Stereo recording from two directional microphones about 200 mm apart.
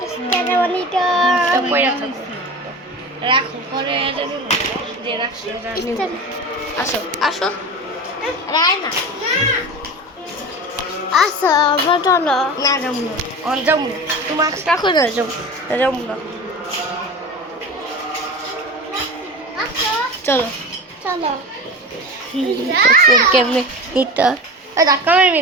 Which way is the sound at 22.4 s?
Centre (ahead or behind).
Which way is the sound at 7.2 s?
Centre (ahead or behind).